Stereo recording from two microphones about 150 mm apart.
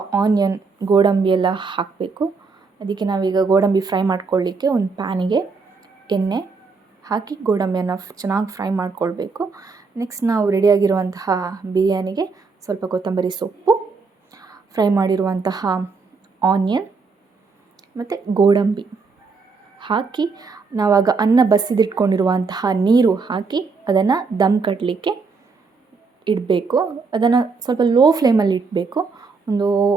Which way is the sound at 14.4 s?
25° right (ahead or behind).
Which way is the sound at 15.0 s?
25° right (ahead or behind).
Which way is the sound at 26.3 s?
30° right (ahead or behind).